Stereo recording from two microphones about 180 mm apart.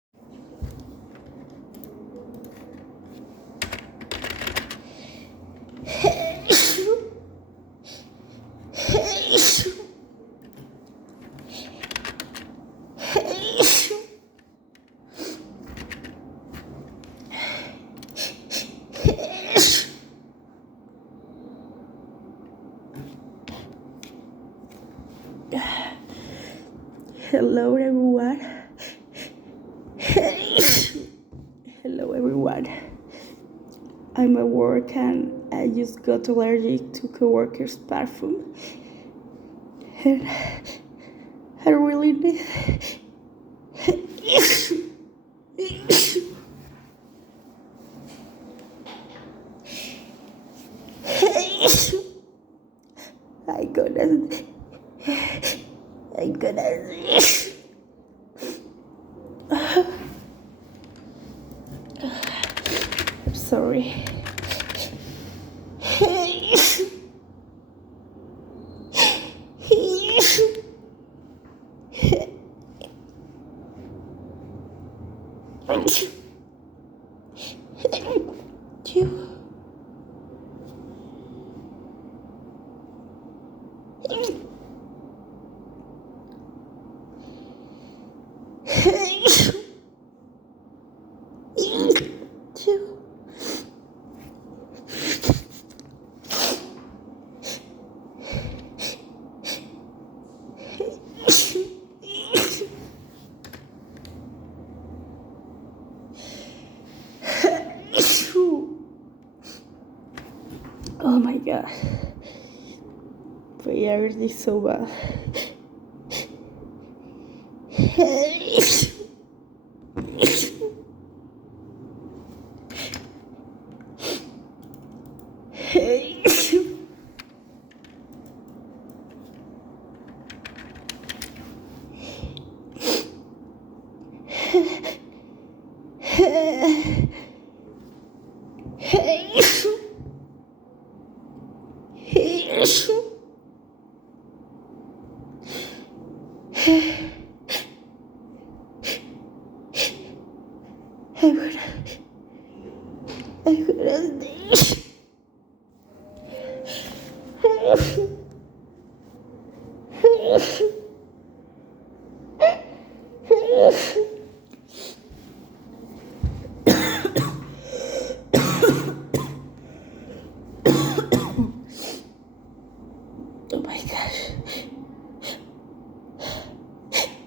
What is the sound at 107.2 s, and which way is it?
Sneeze, 15° right (ahead or behind).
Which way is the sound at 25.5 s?
15° right (ahead or behind).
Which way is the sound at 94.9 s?
15° right (ahead or behind).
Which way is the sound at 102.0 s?
15° right (ahead or behind).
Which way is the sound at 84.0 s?
20° right (ahead or behind).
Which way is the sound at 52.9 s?
15° right (ahead or behind).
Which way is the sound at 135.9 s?
20° right (ahead or behind).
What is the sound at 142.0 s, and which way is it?
Sneeze, 15° right (ahead or behind).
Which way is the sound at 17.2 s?
20° right (ahead or behind).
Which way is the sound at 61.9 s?
30° right (ahead or behind).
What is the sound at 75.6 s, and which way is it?
Sneeze, 25° right (ahead or behind).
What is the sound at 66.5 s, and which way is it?
Sneeze, 15° right (ahead or behind).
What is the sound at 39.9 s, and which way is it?
Gasp, 20° right (ahead or behind).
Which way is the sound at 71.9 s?
20° right (ahead or behind).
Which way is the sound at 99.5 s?
20° right (ahead or behind).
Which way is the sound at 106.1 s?
20° right (ahead or behind).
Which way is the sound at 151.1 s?
20° right (ahead or behind).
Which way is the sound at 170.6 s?
20° right (ahead or behind).